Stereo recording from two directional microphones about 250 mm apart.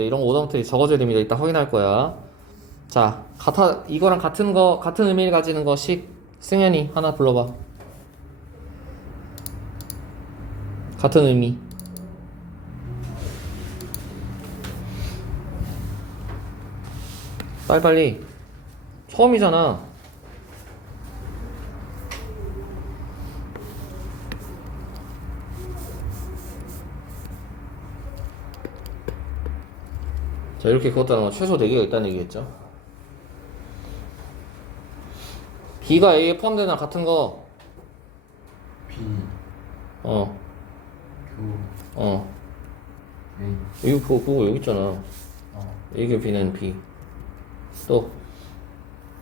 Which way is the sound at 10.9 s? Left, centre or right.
Centre.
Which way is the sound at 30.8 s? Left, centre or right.
Centre.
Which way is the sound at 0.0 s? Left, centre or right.
Centre.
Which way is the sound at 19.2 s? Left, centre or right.
Centre.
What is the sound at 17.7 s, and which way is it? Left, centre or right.
Speech, centre.